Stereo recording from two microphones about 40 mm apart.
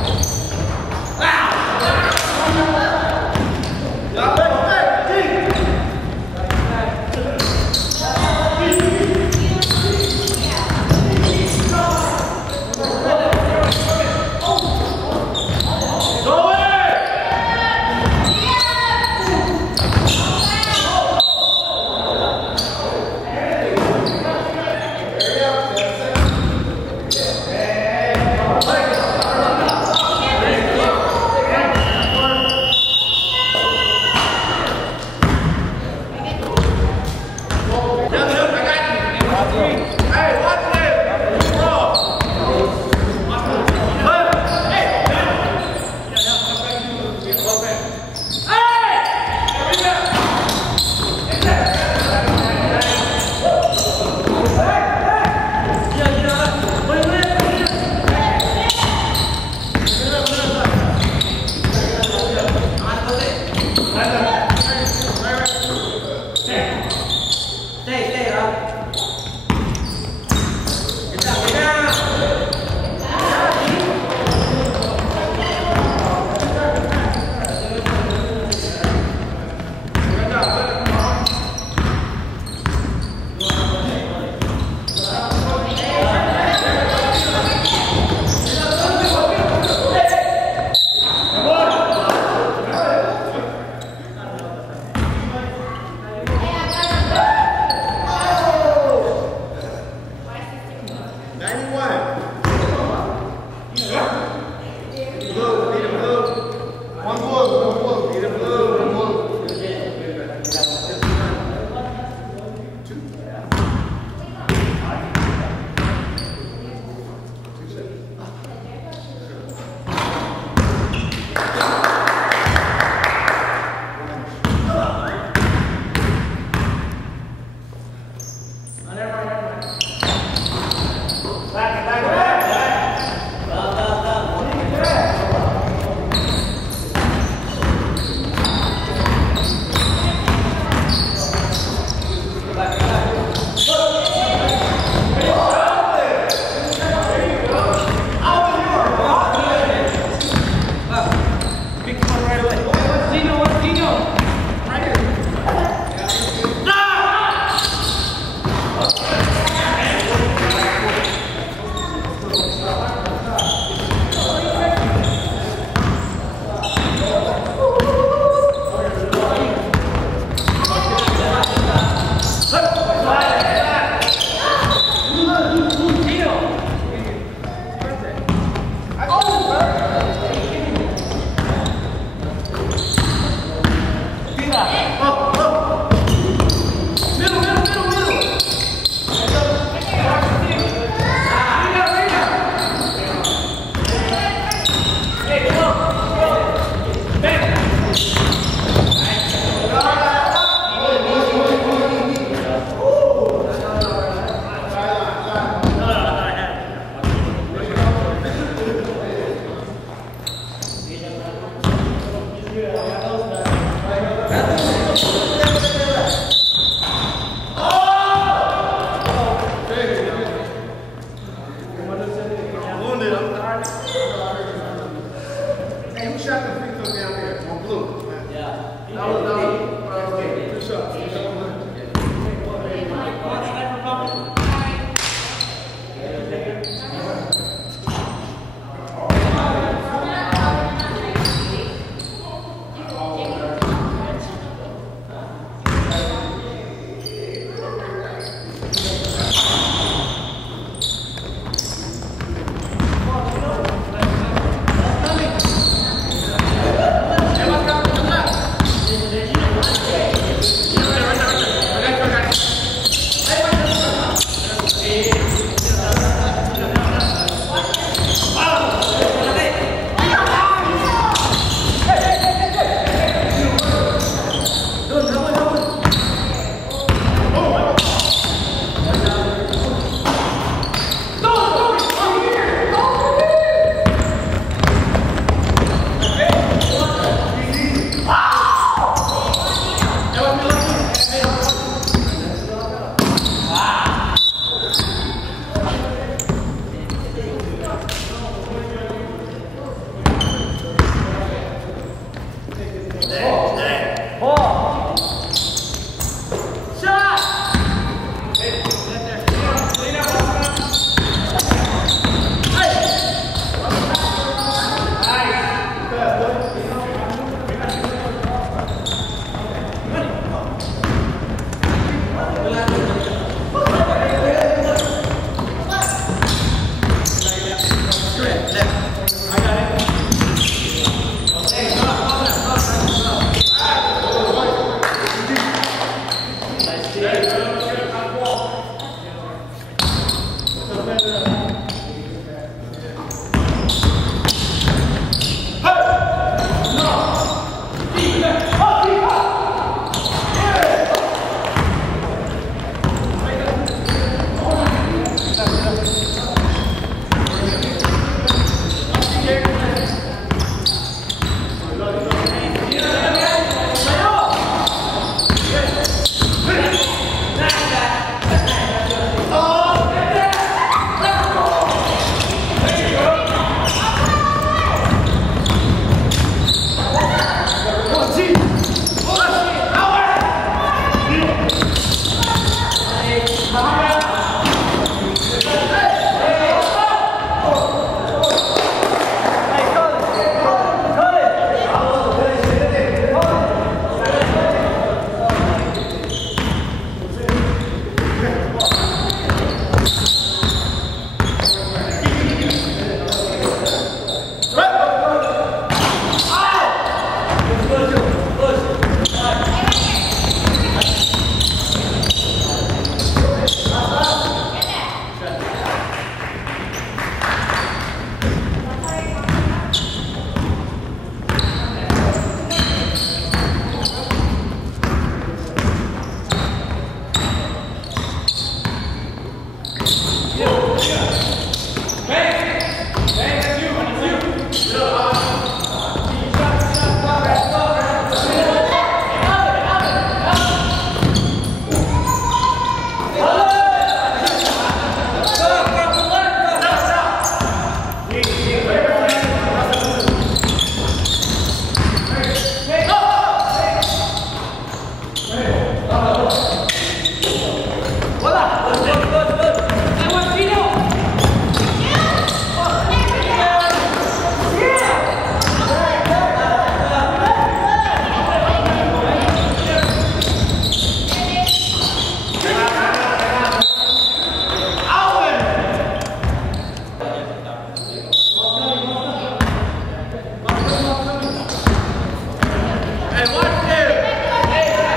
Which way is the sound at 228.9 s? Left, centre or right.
Centre.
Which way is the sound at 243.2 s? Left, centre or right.
Centre.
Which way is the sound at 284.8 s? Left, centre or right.
Centre.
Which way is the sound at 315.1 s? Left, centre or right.
Centre.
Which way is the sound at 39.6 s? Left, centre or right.
Right.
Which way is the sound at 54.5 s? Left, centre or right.
Centre.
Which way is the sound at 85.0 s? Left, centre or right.
Centre.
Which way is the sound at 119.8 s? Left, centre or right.
Centre.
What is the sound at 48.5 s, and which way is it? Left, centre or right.
Basketball bounce, centre.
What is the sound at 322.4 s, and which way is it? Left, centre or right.
Basketball bounce, centre.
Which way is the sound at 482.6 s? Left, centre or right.
Centre.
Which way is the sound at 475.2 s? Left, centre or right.
Centre.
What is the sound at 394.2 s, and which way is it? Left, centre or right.
Basketball bounce, centre.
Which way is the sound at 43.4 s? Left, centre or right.
Centre.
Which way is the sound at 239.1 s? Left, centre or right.
Centre.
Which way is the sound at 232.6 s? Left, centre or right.
Centre.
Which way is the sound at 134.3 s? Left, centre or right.
Left.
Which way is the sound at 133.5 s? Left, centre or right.
Centre.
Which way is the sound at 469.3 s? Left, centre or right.
Centre.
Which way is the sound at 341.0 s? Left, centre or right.
Right.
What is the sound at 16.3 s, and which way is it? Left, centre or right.
Basketball bounce, right.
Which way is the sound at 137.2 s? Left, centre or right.
Centre.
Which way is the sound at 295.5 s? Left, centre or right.
Right.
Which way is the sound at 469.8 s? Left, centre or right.
Centre.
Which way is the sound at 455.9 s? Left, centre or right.
Centre.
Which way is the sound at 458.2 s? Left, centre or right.
Centre.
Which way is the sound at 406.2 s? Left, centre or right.
Centre.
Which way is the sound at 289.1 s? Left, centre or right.
Centre.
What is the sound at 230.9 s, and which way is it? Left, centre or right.
Basketball bounce, centre.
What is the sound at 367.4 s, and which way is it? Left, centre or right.
Basketball bounce, centre.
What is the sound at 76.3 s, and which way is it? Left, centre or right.
Basketball bounce, right.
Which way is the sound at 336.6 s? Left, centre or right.
Centre.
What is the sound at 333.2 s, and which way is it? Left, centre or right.
Basketball bounce, centre.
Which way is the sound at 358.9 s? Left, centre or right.
Centre.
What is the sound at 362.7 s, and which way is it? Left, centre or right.
Basketball bounce, centre.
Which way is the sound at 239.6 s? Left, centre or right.
Centre.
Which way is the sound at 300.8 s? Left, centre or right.
Centre.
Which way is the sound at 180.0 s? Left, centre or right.
Centre.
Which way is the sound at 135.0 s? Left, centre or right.
Centre.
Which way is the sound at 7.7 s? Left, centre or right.
Centre.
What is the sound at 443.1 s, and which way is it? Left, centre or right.
Basketball bounce, centre.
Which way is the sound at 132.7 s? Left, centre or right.
Centre.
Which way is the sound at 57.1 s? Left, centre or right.
Centre.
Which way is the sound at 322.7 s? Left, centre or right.
Centre.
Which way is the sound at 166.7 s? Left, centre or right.
Centre.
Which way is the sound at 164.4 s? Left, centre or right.
Centre.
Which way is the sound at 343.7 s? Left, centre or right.
Centre.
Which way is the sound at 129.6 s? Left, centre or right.
Centre.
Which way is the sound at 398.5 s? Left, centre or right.
Centre.